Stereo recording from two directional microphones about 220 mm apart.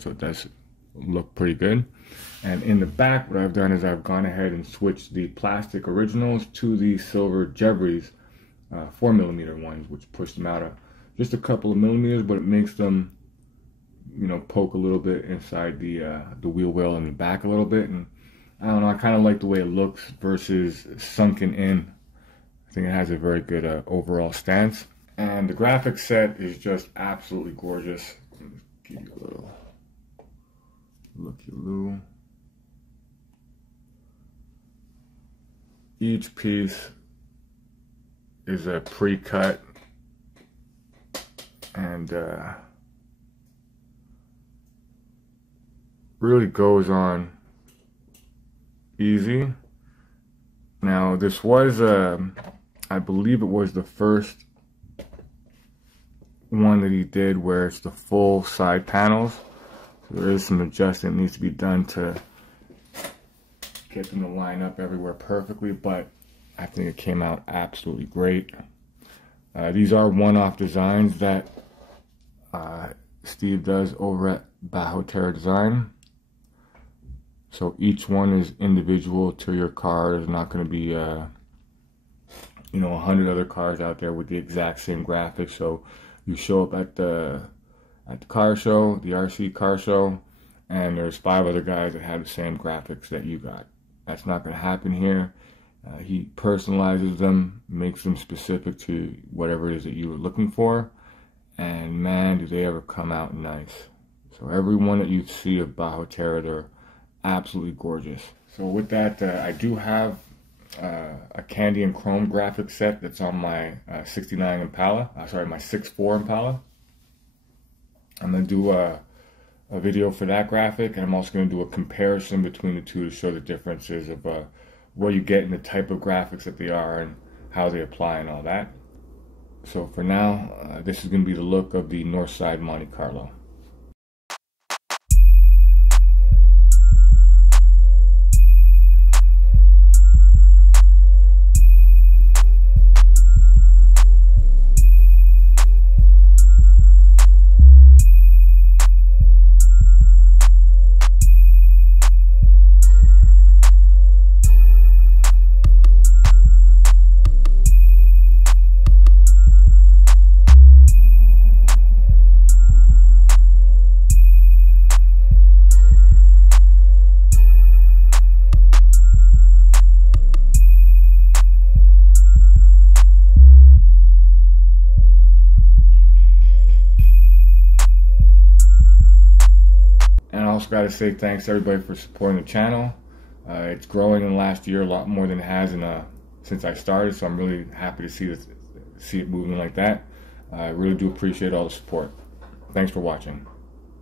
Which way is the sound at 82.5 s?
30° left (ahead or behind).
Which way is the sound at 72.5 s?
15° left (ahead or behind).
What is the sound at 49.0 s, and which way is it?
Speech, 5° right (ahead or behind).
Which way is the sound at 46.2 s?
5° right (ahead or behind).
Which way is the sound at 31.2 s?
20° left (ahead or behind).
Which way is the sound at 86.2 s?
25° left (ahead or behind).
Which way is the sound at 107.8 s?
25° left (ahead or behind).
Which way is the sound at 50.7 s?
5° left (ahead or behind).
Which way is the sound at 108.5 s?
40° left (ahead or behind).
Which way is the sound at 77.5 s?
20° left (ahead or behind).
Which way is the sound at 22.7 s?
40° left (ahead or behind).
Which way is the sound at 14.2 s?
45° left (ahead or behind).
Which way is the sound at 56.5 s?
5° left (ahead or behind).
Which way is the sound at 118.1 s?
40° left (ahead or behind).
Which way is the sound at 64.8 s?
50° left (ahead or behind).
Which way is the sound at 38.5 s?
5° left (ahead or behind).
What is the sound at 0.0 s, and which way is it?
Speech, 50° left (ahead or behind).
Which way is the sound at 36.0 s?
15° left (ahead or behind).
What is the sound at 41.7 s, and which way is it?
Speech, 10° right (ahead or behind).